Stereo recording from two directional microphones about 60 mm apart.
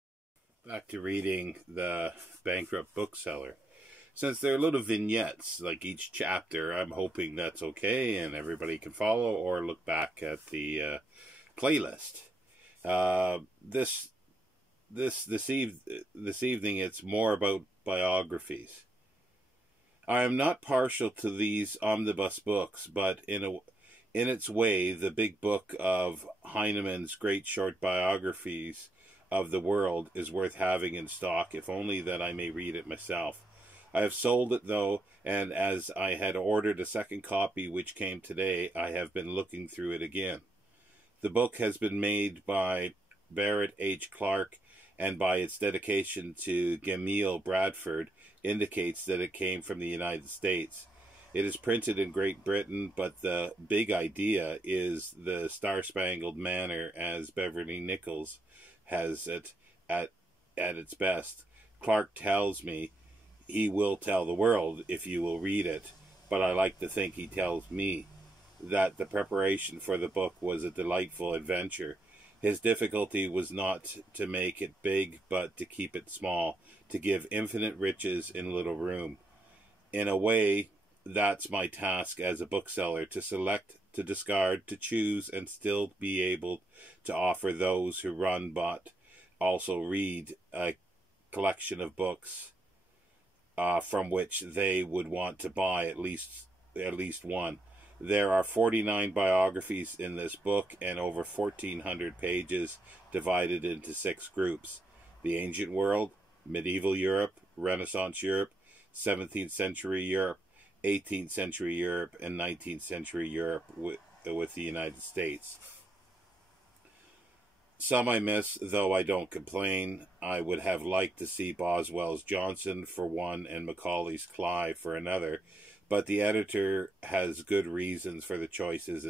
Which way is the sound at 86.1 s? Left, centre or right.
Right.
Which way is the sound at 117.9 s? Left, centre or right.
Right.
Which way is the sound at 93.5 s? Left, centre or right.
Right.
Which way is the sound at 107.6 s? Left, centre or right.
Right.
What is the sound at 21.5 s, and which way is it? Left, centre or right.
Speech, right.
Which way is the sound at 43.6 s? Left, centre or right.
Right.